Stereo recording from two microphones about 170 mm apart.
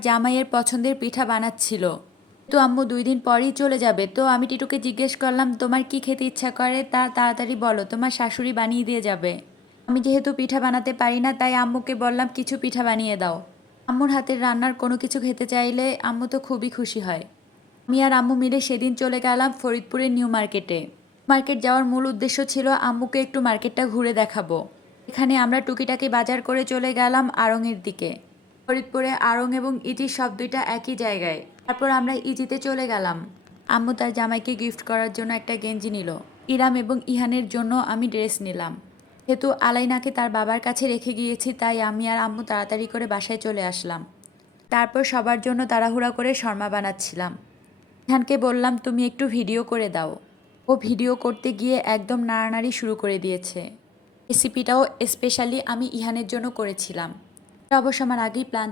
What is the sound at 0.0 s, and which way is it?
Speech, 30° left (ahead or behind).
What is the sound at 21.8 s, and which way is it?
A woman's voice, 15° left (ahead or behind).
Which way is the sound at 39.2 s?
25° left (ahead or behind).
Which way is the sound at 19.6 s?
20° left (ahead or behind).